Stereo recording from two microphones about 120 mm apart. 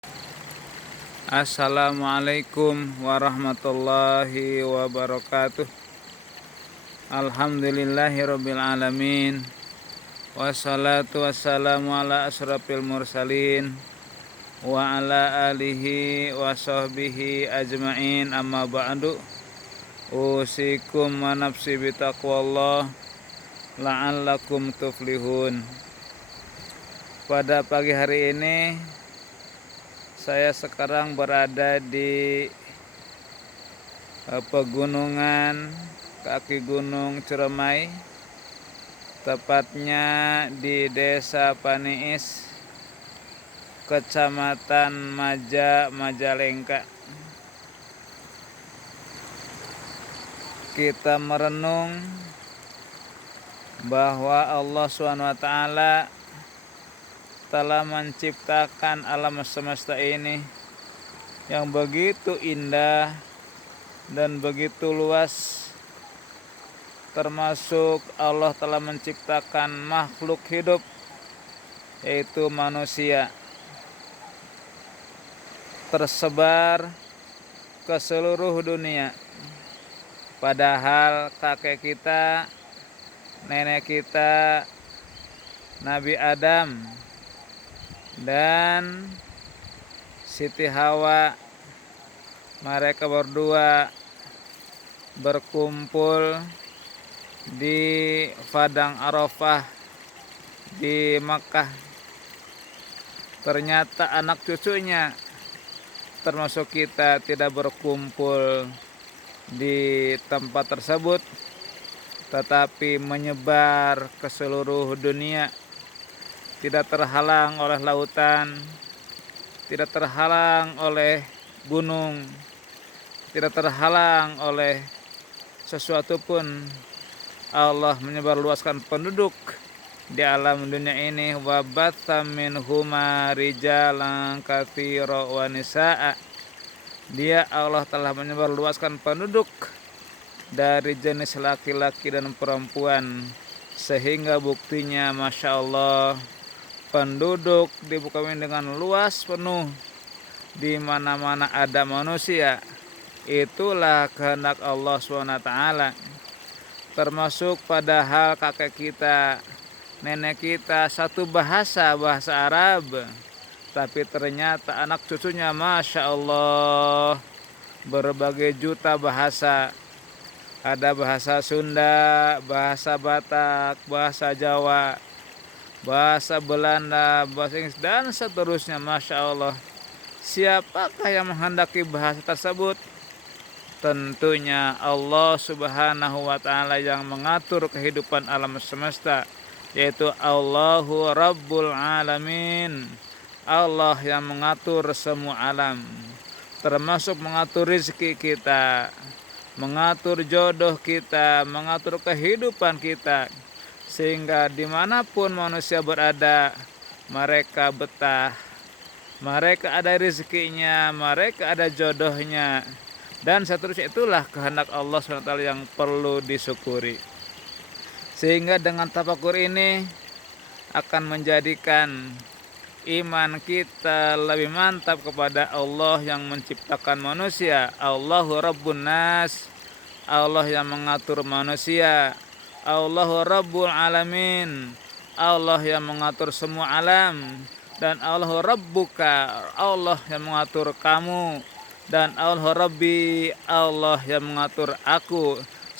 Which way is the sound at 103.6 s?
30° left (ahead or behind).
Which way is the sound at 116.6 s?
25° left (ahead or behind).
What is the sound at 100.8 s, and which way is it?
Speech, 25° left (ahead or behind).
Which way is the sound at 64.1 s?
20° left (ahead or behind).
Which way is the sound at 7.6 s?
20° left (ahead or behind).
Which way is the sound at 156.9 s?
35° left (ahead or behind).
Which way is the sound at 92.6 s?
30° left (ahead or behind).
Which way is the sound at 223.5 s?
20° left (ahead or behind).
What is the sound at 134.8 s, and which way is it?
Speech, 25° left (ahead or behind).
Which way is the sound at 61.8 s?
25° left (ahead or behind).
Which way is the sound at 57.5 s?
25° left (ahead or behind).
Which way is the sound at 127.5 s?
30° left (ahead or behind).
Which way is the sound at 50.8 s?
25° left (ahead or behind).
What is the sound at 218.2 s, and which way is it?
Speech, 30° left (ahead or behind).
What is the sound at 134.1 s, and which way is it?
Pour, 25° left (ahead or behind).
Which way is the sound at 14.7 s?
20° left (ahead or behind).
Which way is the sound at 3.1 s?
20° left (ahead or behind).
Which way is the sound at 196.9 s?
25° left (ahead or behind).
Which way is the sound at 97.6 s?
25° left (ahead or behind).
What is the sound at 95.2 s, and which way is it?
Speech, 30° left (ahead or behind).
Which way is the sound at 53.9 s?
25° left (ahead or behind).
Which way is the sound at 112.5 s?
30° left (ahead or behind).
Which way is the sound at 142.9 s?
30° left (ahead or behind).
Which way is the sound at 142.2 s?
45° left (ahead or behind).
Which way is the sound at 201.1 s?
30° left (ahead or behind).